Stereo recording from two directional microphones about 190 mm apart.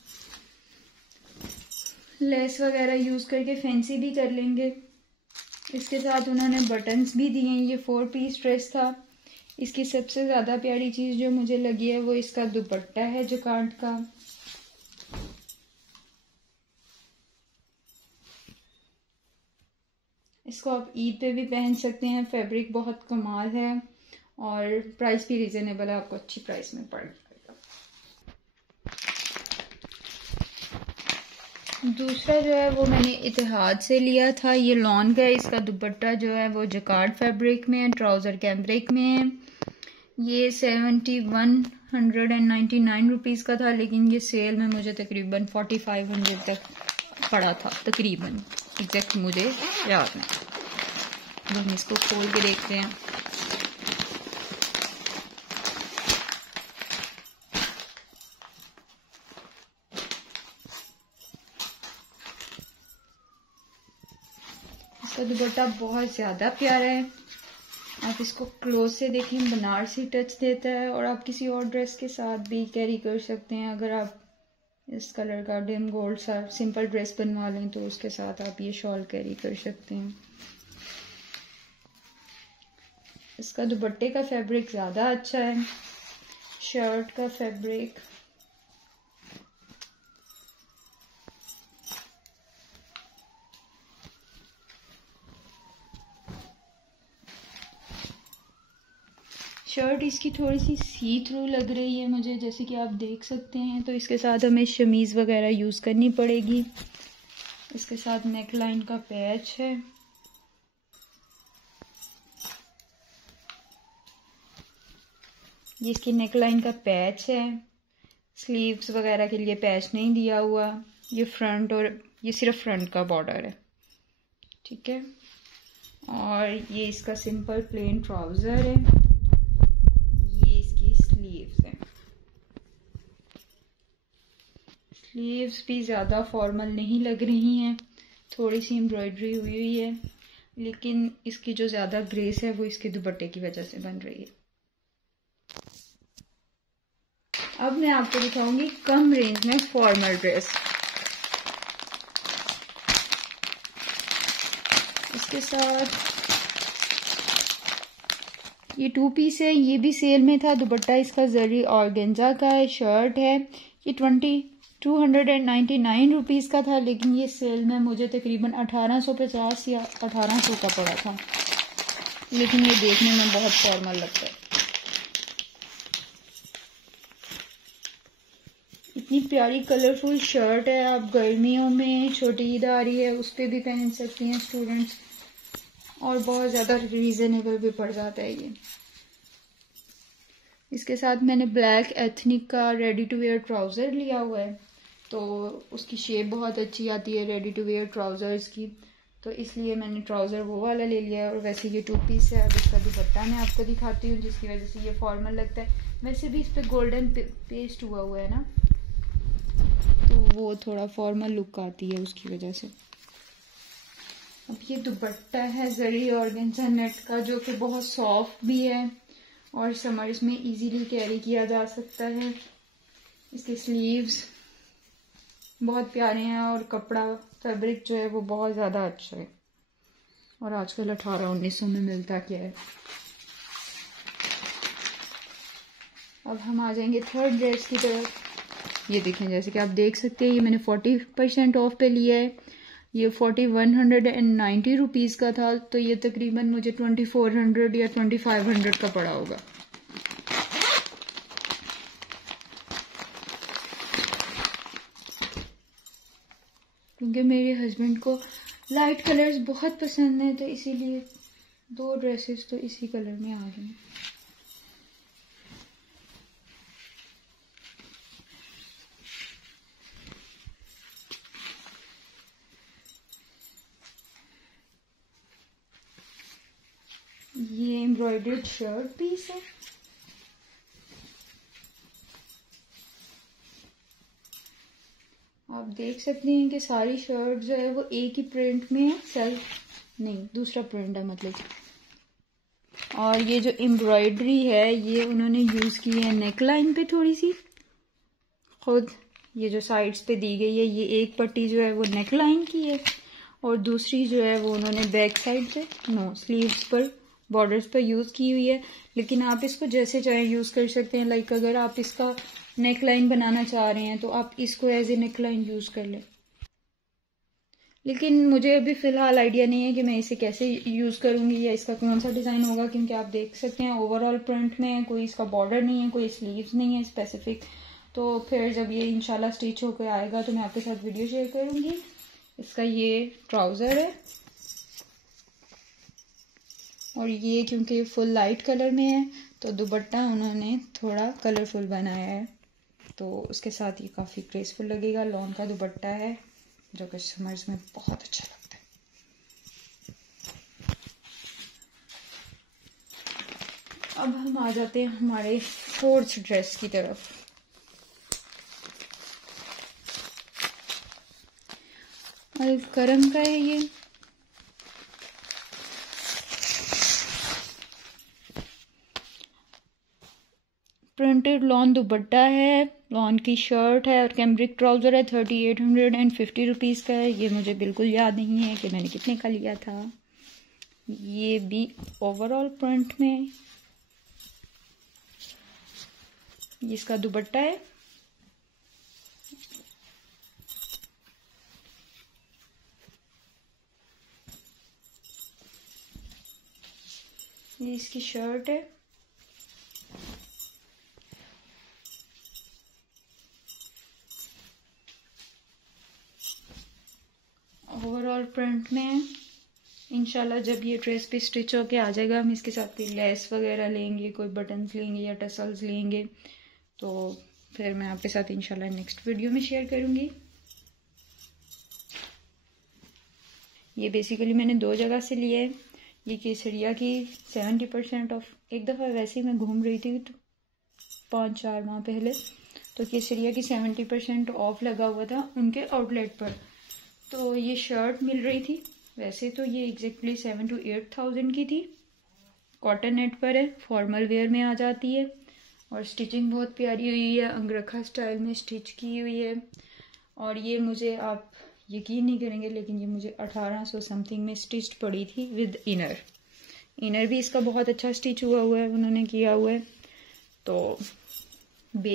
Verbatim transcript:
Less वगैरह use करके fancy भी कर लेंगे। इसके साथ उन्होंने बटन्स भी दिए हैं। ये फोर पीस ड्रेस था। इसकी सबसे ज़्यादा प्यारी चीज़ जो मुझे लगी है वो इसका दुपट्टा है जकार्ड का। इसको आप ईद पे भी पहन सकते हैं। फैब्रिक बहुत कमाल है और प्राइस भी रिजनेबल है, आपको अच्छी प्राइस में पड़ जाएगा। दूसरा जो है वो मैंने इतिहाद से लिया था। ये लॉन का है। इसका दुपट्टा जो है वो जकार्ड फैब्रिक में है, ट्राउज़र कैम्ब्रिक में है। ये seventy one hundred and ninety nine rupees का था, लेकिन ये सेल में मुझे तकरीबन फोर्टी फाइव हंड्रेड तक पड़ा था तकरीबन, एग्जैक्ट मुझे याद नहीं। हम इसको खोल के देखते हैं। इसका दुपट्टा बहुत ज्यादा प्यारा है। आप इसको क्लोज से देखें, बनारसी टच देता है और आप किसी और ड्रेस के साथ भी कैरी कर सकते हैं। अगर आप इस कलर का डिम गोल्ड सा सिंपल ड्रेस बनवा लें तो उसके साथ आप ये शॉल कैरी कर सकते हैं। इसका दुपट्टे का फैब्रिक ज्यादा अच्छा है। शर्ट का फैब्रिक शर्ट इसकी थोड़ी सी सी थ्रू लग रही है मुझे, जैसे कि आप देख सकते हैं। तो इसके साथ हमें शमीज वगैरह यूज़ करनी पड़ेगी। इसके साथ नेक लाइन का पैच है। ये इसकी नेक लाइन का पैच है। स्लीव्स वगैरह के लिए पैच नहीं दिया हुआ। ये फ्रंट और ये सिर्फ फ्रंट का बॉर्डर है, ठीक है। और ये इसका सिंपल प्लेन ट्राउज़र है। स्लीव्स भी ज़्यादा फॉर्मल नहीं लग रही हैं, थोड़ी सी एम्ब्रॉयडरी हुई हुई है, लेकिन इसकी जो ज़्यादा ग्रेस है वो इसके दुपट्टे की वजह से बन रही है। अब मैं आपको दिखाऊंगी कम रेंज में फॉर्मल ड्रेस। इसके साथ ये टू पीस है, ये भी सेल में था। दुपट्टा इसका जरी ऑर्गेन्जा का है। शर्ट है, ये twenty two hundred and ninety nine rupees का था, लेकिन ये सेल में मुझे तकरीबन अठारह सौ पचास या अठारह सौ का पड़ा था, लेकिन ये देखने में बहुत फॉर्मल लगता है। इतनी प्यारी कलरफुल शर्ट है। आप गर्मियों में, छोटी ईद आ रही है, उस पर भी पहन सकती हैं स्टूडेंट्स, और बहुत ज़्यादा रीजनेबल भी पड़ जाता है ये। इसके साथ मैंने ब्लैक एथनिक का रेडी टू वेयर ट्राउज़र लिया हुआ है, तो उसकी शेप बहुत अच्छी आती है रेडी टू वेयर ट्राउज़र्स की, तो इसलिए मैंने ट्राउज़र वो वाला ले लिया है। और वैसे ये टू पीस है। अब इसका दुपट्टा मैं आपको दिखाती हूँ, जिसकी वजह से ये फॉर्मल लगता है। वैसे भी इस पर गोल्डन पे, पेस्ट हुआ हुआ है ना, तो वो थोड़ा फॉर्मल लुक आती है उसकी वजह से। अब ये दुपट्टा है जरी ऑर्गेन्जा नेट का, जो कि बहुत सॉफ्ट भी है और समर्स में इजीली कैरी किया जा सकता है। इसके स्लीव्स बहुत प्यारे हैं और कपड़ा फैब्रिक जो है वो बहुत ज़्यादा अच्छा है, और आजकल अठारह उन्नीस सौ में मिलता क्या है। अब हम आ जाएंगे थर्ड ड्रेस की तरफ। ये देखें, जैसे कि आप देख सकते हैं, ये मैंने फोर्टी परसेंट ऑफ पे लिया है। ये forty one hundred and ninety rupees का था, तो ये तकरीबन मुझे ट्वेंटी फोर हंड्रेड या ट्वेंटी फाइव हंड्रेड का पड़ा होगा। क्योंकि मेरे हस्बैंड को लाइट कलर्स बहुत पसंद है, तो इसीलिए दो ड्रेसेस तो इसी कलर में आ गए। ये एम्ब्रॉयडर्ड शर्ट पीस है। आप देख सकते हैं कि सारी शर्ट जो है वो एक ही प्रिंट में है, सेल्फ नहीं, दूसरा प्रिंट है मतलब। और ये जो एम्ब्रॉयडरी है ये उन्होंने यूज की है नेक लाइन पे थोड़ी सी खुद। ये जो साइड्स पे दी गई है, ये एक पट्टी जो है वो नेक लाइन की है और दूसरी जो है वो उन्होंने बैक साइड पे, नो स्लीव्स पर, बॉर्डर्स पर यूज की हुई है। लेकिन आप इसको जैसे चाहे यूज कर सकते हैं। लाइक अगर आप इसका नेक लाइन बनाना चाह रहे हैं तो आप इसको as a neck line use कर लें। लेकिन मुझे अभी फिलहाल आइडिया नहीं है कि मैं इसे कैसे यूज करूंगी या इसका कौन सा डिजाइन होगा, क्योंकि आप देख सकते हैं ओवरऑल प्रिंट में है, कोई इसका बॉर्डर नहीं है, कोई स्लीव्स नहीं है स्पेसिफिक। तो फिर जब ये इंशाल्लाह स्टिच होकर आएगा तो मैं आपके साथ वीडियो शेयर करूंगी। इसका ये ट्राउजर है और ये क्योंकि फुल लाइट कलर में है तो दुपट्टा उन्होंने थोड़ा कलरफुल बनाया है, तो उसके साथ ये काफ़ी ग्रेसफुल लगेगा। लॉन का दुपट्टा है जो कि समर्स में बहुत अच्छा लगता है। अब हम आ जाते हैं हमारे फोर्थ ड्रेस की तरफ। अल करम का है ये। प्रिंटेड लॉन दुपट्टा है, लॉन की शर्ट है और कैम्ब्रिक ट्राउजर है। Thirty eight hundred and fifty rupees का है। ये मुझे बिल्कुल याद नहीं है कि मैंने कितने का लिया था। ये भी ओवरऑल प्रिंट में, ये इसका दुपट्टा है। ये इसकी शर्ट है। ओवरऑल प्रिंट में है। इंशाल्लाह जब ये ड्रेस पे स्टिच होके आ जाएगा हम इसके साथ कोई लेस वगैरह लेंगे, कोई बटन्स लेंगे या टसल्स लेंगे, तो फिर मैं आपके साथ इंशाल्लाह नेक्स्ट वीडियो में शेयर करूंगी। ये बेसिकली मैंने दो जगह से लिया है। ये केसरिया की सेवेंटी परसेंट ऑफ, एक दफ़ा वैसे ही मैं घूम रही थी तो पाँच चार माह पहले, तो केसरिया की सेवेंटी परसेंट ऑफ लगा हुआ था उनके आउटलेट पर, तो ये शर्ट मिल रही थी। वैसे तो ये exactly seven to eight thousand की थी। कॉटन नेट पर है, फॉर्मल वेयर में आ जाती है और स्टिचिंग बहुत प्यारी हुई है, अंगरखा स्टाइल में स्टिच की हुई है। और ये मुझे, आप यकीन नहीं करेंगे लेकिन ये मुझे अठारह सौ समथिंग में स्टिच्ड पड़ी थी विद इनर। इनर भी इसका बहुत अच्छा स्टिच हुआ हुआ है, उन्होंने किया हुआ है। तो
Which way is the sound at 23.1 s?
35° right (ahead or behind).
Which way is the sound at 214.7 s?
55° right (ahead or behind).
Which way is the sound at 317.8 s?
45° right (ahead or behind).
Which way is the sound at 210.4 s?
40° right (ahead or behind).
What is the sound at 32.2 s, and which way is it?
Speech, 40° right (ahead or behind).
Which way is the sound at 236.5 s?
45° right (ahead or behind).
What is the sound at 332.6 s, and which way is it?
Speech, 45° right (ahead or behind).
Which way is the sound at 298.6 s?
40° right (ahead or behind).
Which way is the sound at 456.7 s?
60° right (ahead or behind).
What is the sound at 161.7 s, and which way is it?
Speech, 40° right (ahead or behind).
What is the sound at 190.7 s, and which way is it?
A woman's voice, 50° right (ahead or behind).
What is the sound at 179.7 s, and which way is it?
Speech, 50° right (ahead or behind).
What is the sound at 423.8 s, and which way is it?
Speech, 55° right (ahead or behind).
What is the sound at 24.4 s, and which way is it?
Speech, 40° right (ahead or behind).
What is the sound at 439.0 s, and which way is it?
Speech, 55° right (ahead or behind).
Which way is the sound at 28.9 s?
Centre (ahead or behind).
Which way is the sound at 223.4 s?
60° right (ahead or behind).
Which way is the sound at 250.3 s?
Centre (ahead or behind).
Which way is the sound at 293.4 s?
30° right (ahead or behind).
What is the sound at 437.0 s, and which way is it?
A woman's voice, 40° right (ahead or behind).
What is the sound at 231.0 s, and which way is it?
A woman's voice, 30° right (ahead or behind).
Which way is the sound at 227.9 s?
35° right (ahead or behind).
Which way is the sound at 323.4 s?
40° right (ahead or behind).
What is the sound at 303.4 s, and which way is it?
Speech, 35° right (ahead or behind).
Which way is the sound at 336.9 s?
50° right (ahead or behind).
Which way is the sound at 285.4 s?
40° right (ahead or behind).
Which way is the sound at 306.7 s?
35° right (ahead or behind).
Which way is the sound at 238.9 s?
50° right (ahead or behind).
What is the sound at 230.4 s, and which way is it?
Speech, 25° right (ahead or behind).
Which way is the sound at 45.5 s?
45° right (ahead or behind).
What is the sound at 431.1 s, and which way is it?
Speech, 45° right (ahead or behind).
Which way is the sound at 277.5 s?
40° right (ahead or behind).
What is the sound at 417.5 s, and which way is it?
Speech, 55° right (ahead or behind).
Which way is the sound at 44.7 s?
75° right (ahead or behind).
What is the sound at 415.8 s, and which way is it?
Speech, 55° right (ahead or behind).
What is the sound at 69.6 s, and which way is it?
Speech, 40° right (ahead or behind).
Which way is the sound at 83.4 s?
35° right (ahead or behind).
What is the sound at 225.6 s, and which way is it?
A woman's voice, 55° right (ahead or behind).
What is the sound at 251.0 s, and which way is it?
Crumpling, 10° right (ahead or behind).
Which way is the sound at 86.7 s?
40° right (ahead or behind).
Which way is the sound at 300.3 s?
40° right (ahead or behind).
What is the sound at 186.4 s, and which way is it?
A woman's voice, 55° right (ahead or behind).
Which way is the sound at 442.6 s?
55° right (ahead or behind).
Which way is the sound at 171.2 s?
Centre (ahead or behind).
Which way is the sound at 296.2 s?
45° right (ahead or behind).